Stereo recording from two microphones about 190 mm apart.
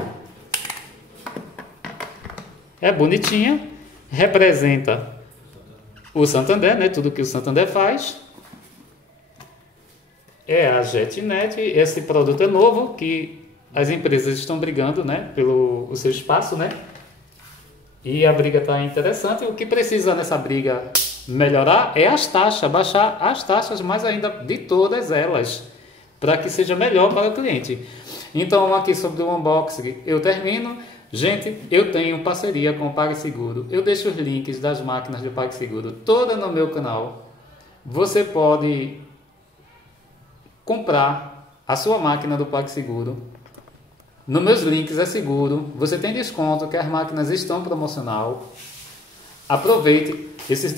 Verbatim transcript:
É bonitinha. Representa o Santander, né? Tudo que o Santander faz. É a JetNet. Esse produto é novo, que as empresas estão brigando, né? Pelo o seu espaço, né? E a briga está interessante. O que precisa nessa briga melhorar é as taxas, baixar as taxas, mais ainda de todas elas, para que seja melhor para o cliente. Então, aqui sobre o unboxing eu termino. Gente, eu tenho parceria com o PagSeguro. Eu deixo os links das máquinas do PagSeguro toda no meu canal. Você pode comprar a sua máquina do PagSeguro. Nos meus links é seguro. Você tem desconto, que as máquinas estão promocional. Aproveite esses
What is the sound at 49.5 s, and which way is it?
Speech, 20° left (ahead or behind).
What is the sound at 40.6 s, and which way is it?
Speech, 25° left (ahead or behind).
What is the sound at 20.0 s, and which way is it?
Speech, 25° left (ahead or behind).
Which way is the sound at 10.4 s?
45° left (ahead or behind).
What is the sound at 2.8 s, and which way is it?
Speech, 45° left (ahead or behind).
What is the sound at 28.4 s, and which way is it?
Speech, 20° left (ahead or behind).